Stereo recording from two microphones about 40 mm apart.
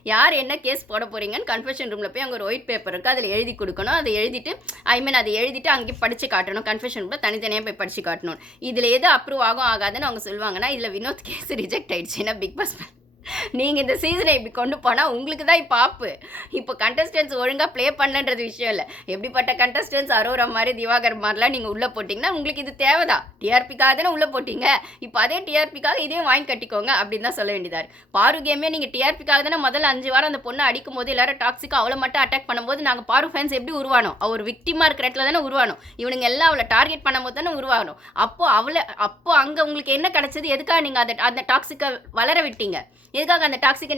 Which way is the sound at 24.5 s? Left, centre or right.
Right.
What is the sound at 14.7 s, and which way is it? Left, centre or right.
A woman's voice, right.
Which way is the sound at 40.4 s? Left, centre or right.
Right.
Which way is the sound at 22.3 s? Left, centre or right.
Right.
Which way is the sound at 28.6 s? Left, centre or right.
Right.